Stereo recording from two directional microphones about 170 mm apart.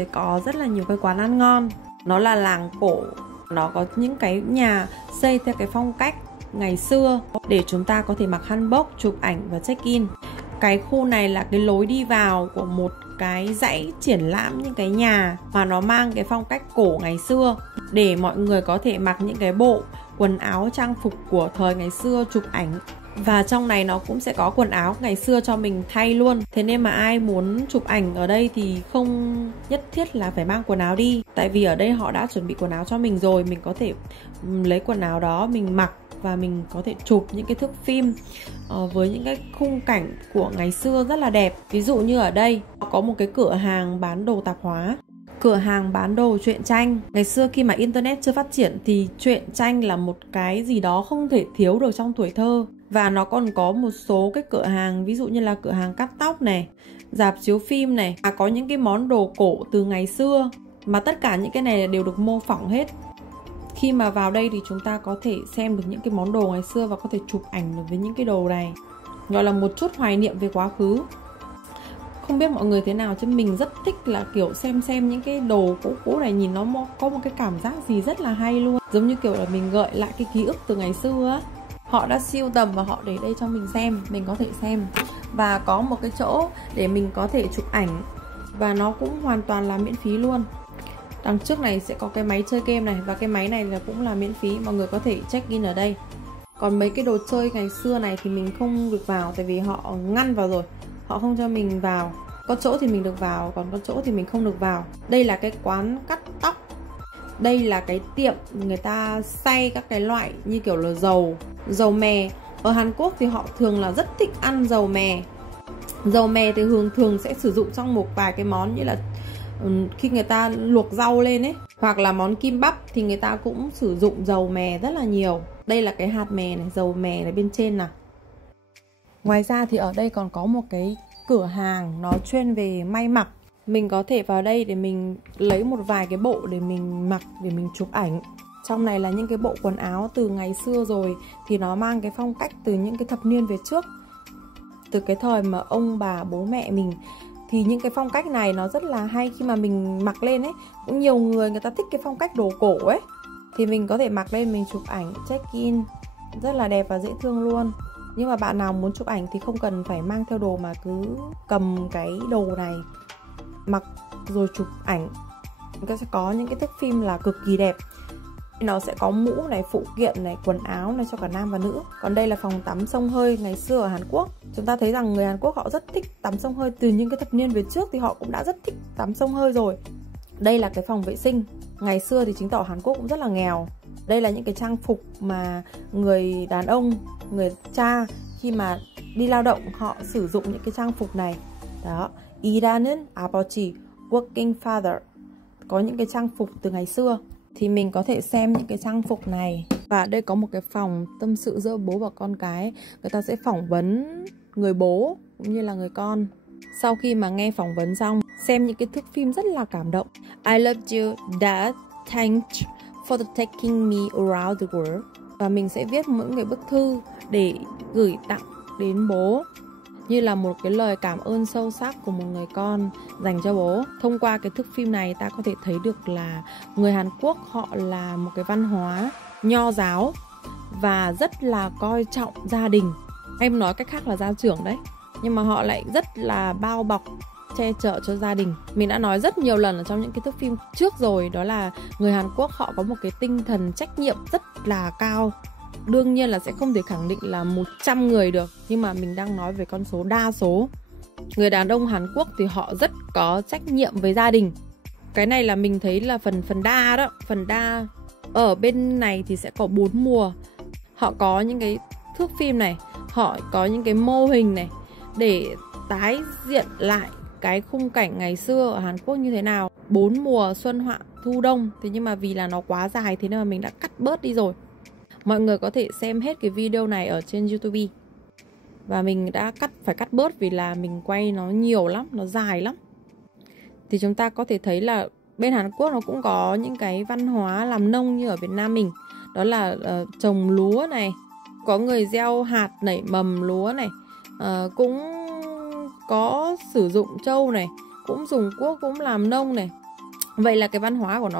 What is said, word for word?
Có rất là nhiều cái quán ăn ngon. Nó là làng cổ, nó có những cái nhà xây theo cái phong cách ngày xưa để chúng ta có thể mặc hanbok, chụp ảnh và check-in. Cái khu này là cái lối đi vào của một cái dãy triển lãm những cái nhà mà nó mang cái phong cách cổ ngày xưa, để mọi người có thể mặc những cái bộ quần áo trang phục của thời ngày xưa chụp ảnh. Và trong này nó cũng sẽ có quần áo ngày xưa cho mình thay luôn. Thế nên mà ai muốn chụp ảnh ở đây thì không nhất thiết là phải mang quần áo đi. Tại vì ở đây họ đã chuẩn bị quần áo cho mình rồi. Mình có thể lấy quần áo đó mình mặc và mình có thể chụp những cái thước phim uh, với những cái khung cảnh của ngày xưa rất là đẹp. Ví dụ như ở đây có một cái cửa hàng bán đồ tạp hóa, cửa hàng bán đồ truyện tranh. Ngày xưa khi mà internet chưa phát triển thì truyện tranh là một cái gì đó không thể thiếu được trong tuổi thơ. Và nó còn có một số cái cửa hàng, ví dụ như là cửa hàng cắt tóc này, rạp chiếu phim này, à, có những cái món đồ cổ từ ngày xưa. Mà tất cả những cái này đều được mô phỏng hết. Khi mà vào đây thì chúng ta có thể xem được những cái món đồ ngày xưa và có thể chụp ảnh được với những cái đồ này. Gọi là một chút hoài niệm về quá khứ. Không biết mọi người thế nào chứ mình rất thích là kiểu xem xem những cái đồ cũ cũ này, nhìn nó có một cái cảm giác gì rất là hay luôn. Giống như kiểu là mình gợi lại cái ký ức từ ngày xưa á. Họ đã sưu tầm và họ để đây cho mình xem, mình có thể xem. Và có một cái chỗ để mình có thể chụp ảnh. Và nó cũng hoàn toàn là miễn phí luôn. Đằng trước này sẽ có cái máy chơi game này. Và cái máy này là cũng là miễn phí, mọi người có thể check in ở đây. Còn mấy cái đồ chơi ngày xưa này thì mình không được vào, tại vì họ ngăn vào rồi, họ không cho mình vào. Có chỗ thì mình được vào, còn có chỗ thì mình không được vào. Đây là cái quán cắt tóc. Đây là cái tiệm người ta xay các cái loại như kiểu là dầu, dầu mè. Ở Hàn Quốc thì họ thường là rất thích ăn dầu mè. Dầu mè thì thường thường sẽ sử dụng trong một vài cái món như là khi người ta luộc rau lên ấy, hoặc là món kim bắp thì người ta cũng sử dụng dầu mè rất là nhiều. Đây là cái hạt mè này, dầu mè này bên trên nào. Ngoài ra thì ở đây còn có một cái cửa hàng nó chuyên về may mặc. Mình có thể vào đây để mình lấy một vài cái bộ để mình mặc, để mình chụp ảnh. Trong này là những cái bộ quần áo từ ngày xưa rồi, thì nó mang cái phong cách từ những cái thập niên về trước, từ cái thời mà ông bà bố mẹ mình. Thì những cái phong cách này nó rất là hay khi mà mình mặc lên ấy. Cũng nhiều người người ta thích cái phong cách đồ cổ ấy, thì mình có thể mặc lên mình chụp ảnh, check in rất là đẹp và dễ thương luôn. Nhưng mà bạn nào muốn chụp ảnh thì không cần phải mang theo đồ, mà cứ cầm cái đồ này mặc rồi chụp ảnh Nó sẽ có những cái thước phim là cực kỳ đẹp. Nó sẽ có mũ này, phụ kiện này, quần áo này cho cả nam và nữ. Còn đây là phòng tắm xông hơi ngày xưa ở Hàn Quốc. Chúng ta thấy rằng người Hàn Quốc họ rất thích tắm xông hơi. Từ những cái thập niên về trước thì họ cũng đã rất thích tắm xông hơi rồi. Đây là cái phòng vệ sinh. Ngày xưa thì chứng tỏ Hàn Quốc cũng rất là nghèo. Đây là những cái trang phục mà người đàn ông, người cha khi mà đi lao động họ sử dụng những cái trang phục này. Đó, 일하는 아버지, working father. Có những cái trang phục từ ngày xưa. Thì mình có thể xem những cái trang phục này. Và đây có một cái phòng tâm sự giữa bố và con cái. Người ta sẽ phỏng vấn người bố cũng như là người con. Sau khi mà nghe phỏng vấn xong, xem những cái thước phim rất là cảm động. I love you, Dad. Thanks for taking me around the world. Và mình sẽ viết mỗi người bức thư để gửi tặng đến bố, như là một cái lời cảm ơn sâu sắc của một người con dành cho bố. Thông qua cái thước phim này ta có thể thấy được là người Hàn Quốc họ là một cái văn hóa nho giáo và rất là coi trọng gia đình. Em nói cách khác là gia trưởng đấy. Nhưng mà họ lại rất là bao bọc, che chở cho gia đình. Mình đã nói rất nhiều lần ở trong những cái thước phim trước rồi, đó là người Hàn Quốc họ có một cái tinh thần trách nhiệm rất là cao. Đương nhiên là sẽ không thể khẳng định là một trăm người được, nhưng mà mình đang nói về con số đa số. Người đàn ông Hàn Quốc thì họ rất có trách nhiệm với gia đình. Cái này là mình thấy là phần phần đa đó. Phần đa ở bên này thì sẽ có bốn mùa. Họ có những cái thước phim này, họ có những cái mô hình này để tái diện lại cái khung cảnh ngày xưa ở Hàn Quốc như thế nào. Bốn mùa xuân hạ thu đông. Thế nhưng mà vì là nó quá dài thế nên mà mình đã cắt bớt đi rồi. Mọi người có thể xem hết cái video này ở trên YouTube. Và mình đã cắt phải cắt bớt vì là mình quay nó nhiều lắm, nó dài lắm. Thì chúng ta có thể thấy là bên Hàn Quốc nó cũng có những cái văn hóa làm nông như ở Việt Nam mình. Đó là uh, trồng lúa này, có người gieo hạt nảy mầm lúa này, uh, cũng có sử dụng trâu này, cũng dùng cuốc, cũng làm nông này. Vậy là cái văn hóa của nó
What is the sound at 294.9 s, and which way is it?
Music, 15° right (ahead or behind).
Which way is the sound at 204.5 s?
20° right (ahead or behind).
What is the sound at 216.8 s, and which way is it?
Speech, 35° right (ahead or behind).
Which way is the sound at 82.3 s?
45° right (ahead or behind).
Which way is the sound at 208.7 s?
30° right (ahead or behind).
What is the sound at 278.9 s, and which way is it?
Speech, 25° right (ahead or behind).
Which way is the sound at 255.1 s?
30° right (ahead or behind).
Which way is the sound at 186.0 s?
20° right (ahead or behind).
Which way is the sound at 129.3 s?
40° right (ahead or behind).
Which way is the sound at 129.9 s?
25° right (ahead or behind).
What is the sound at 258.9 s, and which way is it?
A woman's voice, 40° right (ahead or behind).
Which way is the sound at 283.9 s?
25° right (ahead or behind).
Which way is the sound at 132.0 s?
15° right (ahead or behind).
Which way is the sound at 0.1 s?
45° right (ahead or behind).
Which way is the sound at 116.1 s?
20° right (ahead or behind).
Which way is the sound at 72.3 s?
30° right (ahead or behind).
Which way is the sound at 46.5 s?
45° right (ahead or behind).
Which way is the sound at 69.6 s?
25° right (ahead or behind).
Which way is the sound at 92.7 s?
25° right (ahead or behind).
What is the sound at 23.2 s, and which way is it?
A woman's voice, 40° right (ahead or behind).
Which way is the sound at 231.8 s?
20° right (ahead or behind).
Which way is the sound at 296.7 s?
25° right (ahead or behind).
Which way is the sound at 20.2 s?
40° right (ahead or behind).